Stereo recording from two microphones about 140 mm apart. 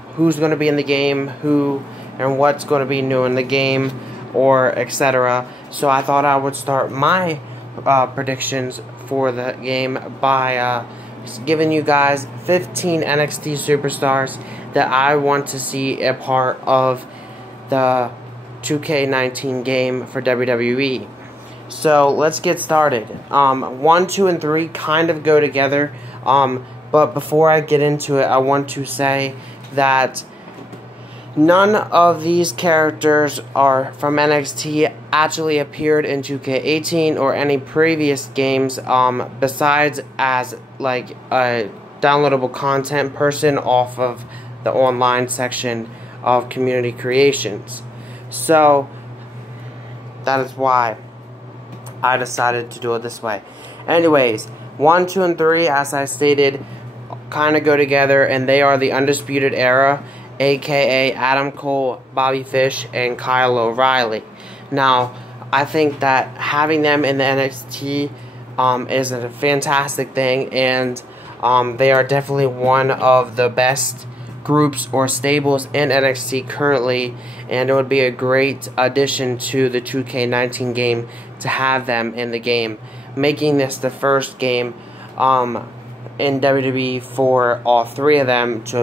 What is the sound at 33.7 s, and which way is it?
Speech, 10° right (ahead or behind).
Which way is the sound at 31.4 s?
15° right (ahead or behind).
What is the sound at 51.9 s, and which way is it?
Speech, 20° right (ahead or behind).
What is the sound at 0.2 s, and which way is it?
Speech, 10° right (ahead or behind).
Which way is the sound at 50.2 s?
30° right (ahead or behind).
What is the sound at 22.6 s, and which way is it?
Speech, 10° right (ahead or behind).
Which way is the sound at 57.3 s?
10° right (ahead or behind).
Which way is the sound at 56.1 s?
35° right (ahead or behind).